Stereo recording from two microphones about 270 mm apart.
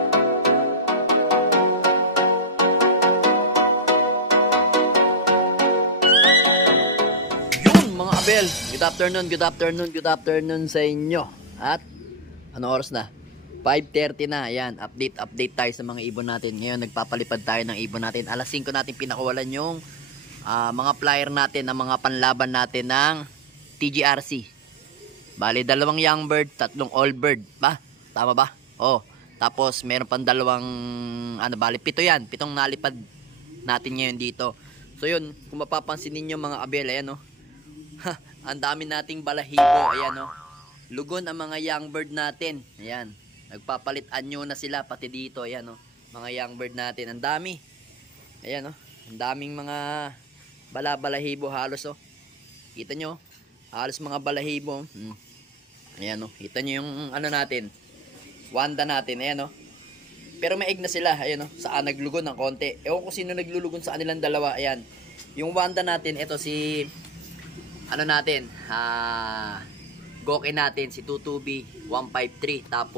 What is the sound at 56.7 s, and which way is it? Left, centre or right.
A man's voice, right.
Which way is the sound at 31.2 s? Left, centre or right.
Right.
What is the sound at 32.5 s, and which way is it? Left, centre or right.
A man's voice, centre.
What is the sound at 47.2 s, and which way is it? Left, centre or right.
Speech, right.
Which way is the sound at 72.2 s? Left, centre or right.
Right.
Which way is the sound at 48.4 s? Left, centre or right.
Centre.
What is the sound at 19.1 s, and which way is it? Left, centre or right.
A man's voice, right.